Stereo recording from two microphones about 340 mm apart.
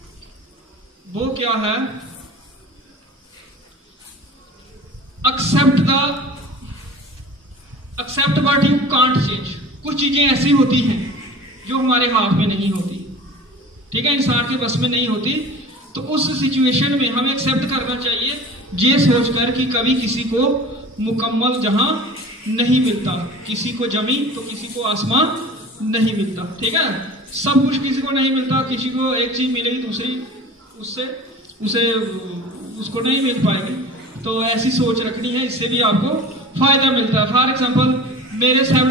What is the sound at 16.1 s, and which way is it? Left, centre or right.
A man's voice, centre.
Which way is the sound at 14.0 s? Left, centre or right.
Centre.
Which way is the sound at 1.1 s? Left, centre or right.
Centre.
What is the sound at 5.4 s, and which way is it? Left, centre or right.
A man's voice, centre.